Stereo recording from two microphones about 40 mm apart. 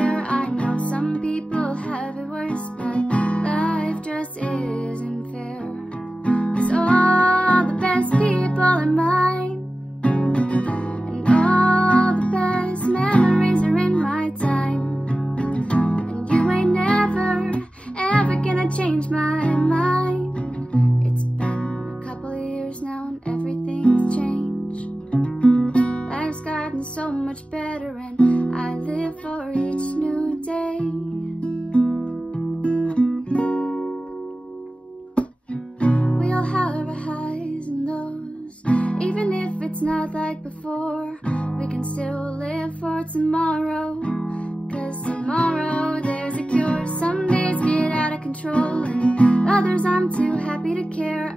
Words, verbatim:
I know some people have it worse, but life just isn't fair. 'Cause all the best people are mine, and all the best memories are in my time. And you ain't never, ever gonna change my mind. It's been a couple of years now and everything's changed. Life's gotten so much better and I live for each new day. We all have our highs and lows. Even if it's not like before, we can still live for tomorrow. 'Cause tomorrow there's a cure. Some days get out of control and others I'm too happy to care.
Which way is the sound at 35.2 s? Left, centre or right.
Left.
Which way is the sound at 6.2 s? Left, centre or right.
Left.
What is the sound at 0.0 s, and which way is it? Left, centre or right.
Music, left.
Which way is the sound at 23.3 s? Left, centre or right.
Left.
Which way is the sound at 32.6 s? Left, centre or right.
Left.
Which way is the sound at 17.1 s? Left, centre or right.
Left.